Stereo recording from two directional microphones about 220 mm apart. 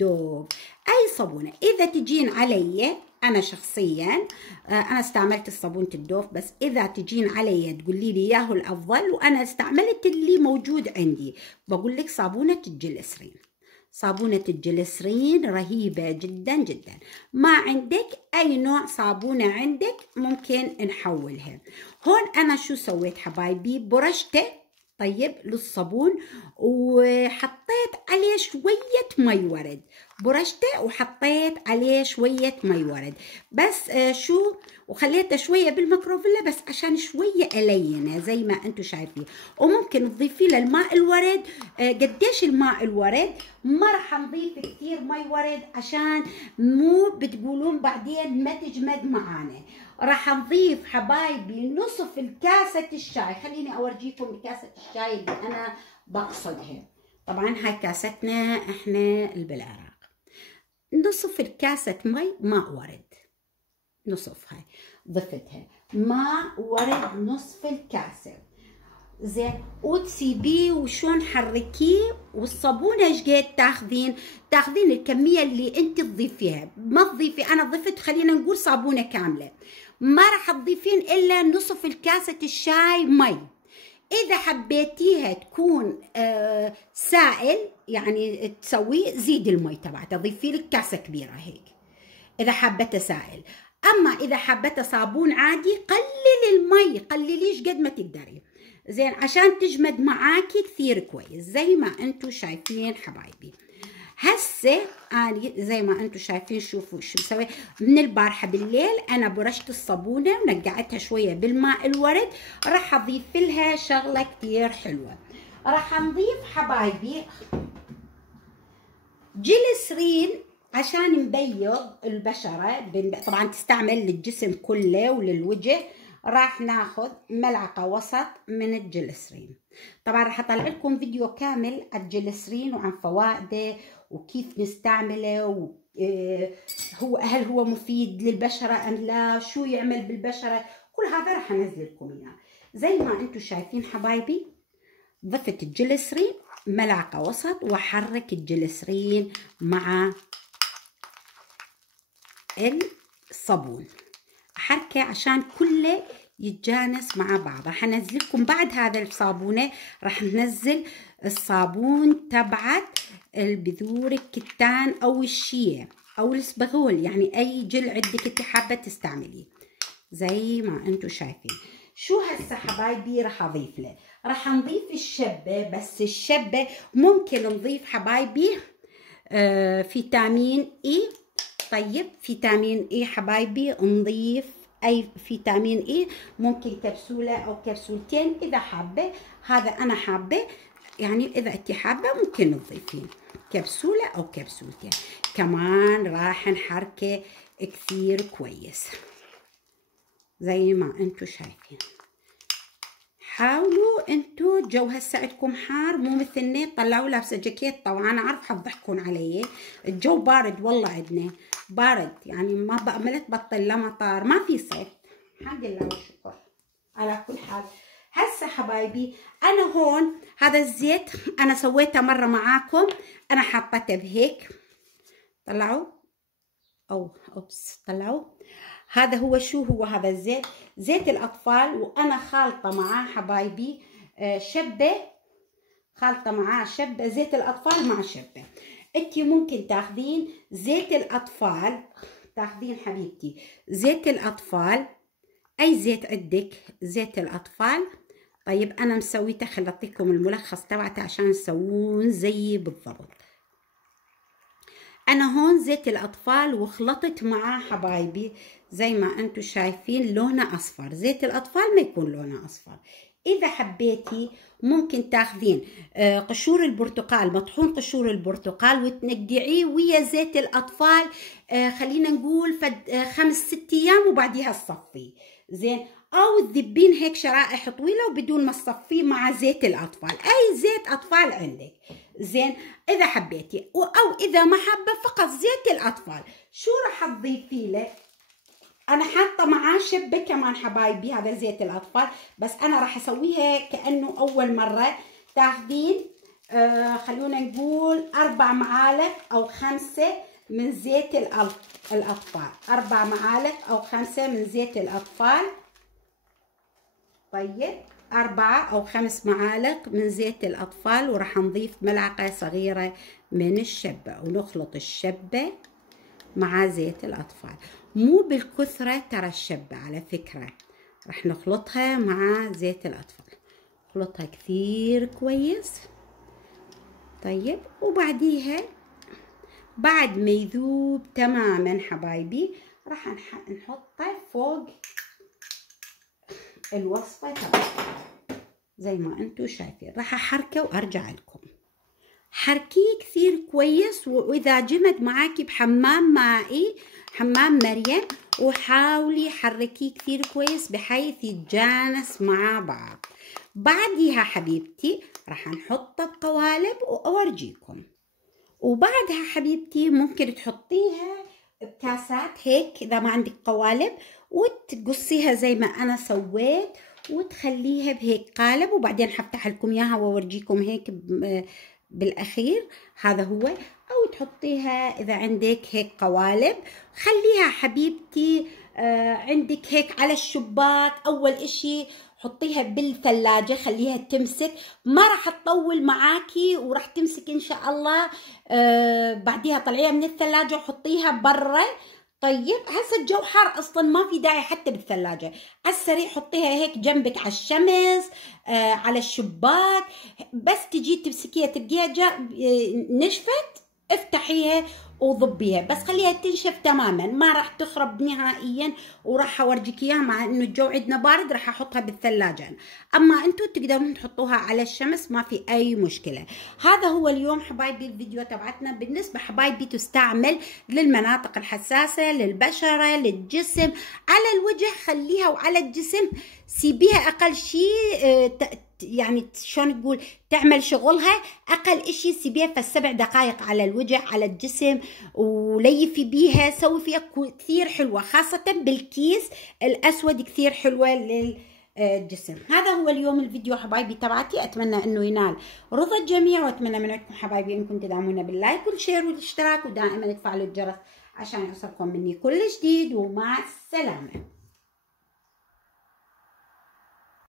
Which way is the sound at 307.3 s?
45° left (ahead or behind).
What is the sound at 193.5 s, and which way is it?
Speech, 50° left (ahead or behind).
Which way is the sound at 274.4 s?
50° left (ahead or behind).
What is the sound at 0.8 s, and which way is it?
Speech, 50° left (ahead or behind).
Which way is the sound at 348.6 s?
40° left (ahead or behind).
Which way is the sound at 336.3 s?
45° left (ahead or behind).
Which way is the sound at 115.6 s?
35° left (ahead or behind).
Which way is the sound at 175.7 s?
45° left (ahead or behind).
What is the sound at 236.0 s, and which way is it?
Speech, 45° left (ahead or behind).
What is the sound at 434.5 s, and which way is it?
A woman's voice, 35° left (ahead or behind).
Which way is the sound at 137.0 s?
40° left (ahead or behind).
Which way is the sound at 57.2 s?
45° left (ahead or behind).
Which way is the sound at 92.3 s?
40° left (ahead or behind).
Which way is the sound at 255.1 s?
45° left (ahead or behind).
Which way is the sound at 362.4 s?
35° left (ahead or behind).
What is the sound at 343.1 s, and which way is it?
A woman's voice, 50° left (ahead or behind).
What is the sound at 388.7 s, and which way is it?
Speech, 25° left (ahead or behind).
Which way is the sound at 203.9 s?
50° left (ahead or behind).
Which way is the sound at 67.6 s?
35° left (ahead or behind).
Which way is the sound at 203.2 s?
50° left (ahead or behind).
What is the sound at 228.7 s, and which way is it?
Speech, 40° left (ahead or behind).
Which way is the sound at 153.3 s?
55° left (ahead or behind).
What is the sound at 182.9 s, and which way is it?
Speech, 40° left (ahead or behind).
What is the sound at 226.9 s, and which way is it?
Speech, 45° left (ahead or behind).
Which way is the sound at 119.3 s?
35° left (ahead or behind).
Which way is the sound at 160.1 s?
50° left (ahead or behind).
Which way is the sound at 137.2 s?
50° left (ahead or behind).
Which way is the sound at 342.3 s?
45° left (ahead or behind).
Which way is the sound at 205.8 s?
50° left (ahead or behind).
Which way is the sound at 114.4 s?
50° left (ahead or behind).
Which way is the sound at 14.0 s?
50° left (ahead or behind).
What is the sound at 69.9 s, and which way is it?
A woman's voice, 35° left (ahead or behind).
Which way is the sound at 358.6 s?
35° left (ahead or behind).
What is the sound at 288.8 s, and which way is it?
Speech, 50° left (ahead or behind).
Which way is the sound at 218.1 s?
45° left (ahead or behind).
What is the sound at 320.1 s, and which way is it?
Speech, 45° left (ahead or behind).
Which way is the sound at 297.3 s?
50° left (ahead or behind).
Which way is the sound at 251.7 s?
50° left (ahead or behind).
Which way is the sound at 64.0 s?
45° left (ahead or behind).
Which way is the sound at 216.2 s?
50° left (ahead or behind).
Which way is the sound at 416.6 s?
25° left (ahead or behind).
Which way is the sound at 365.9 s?
50° left (ahead or behind).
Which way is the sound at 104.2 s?
50° left (ahead or behind).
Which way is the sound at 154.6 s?
50° left (ahead or behind).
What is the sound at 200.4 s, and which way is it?
Speech, 50° left (ahead or behind).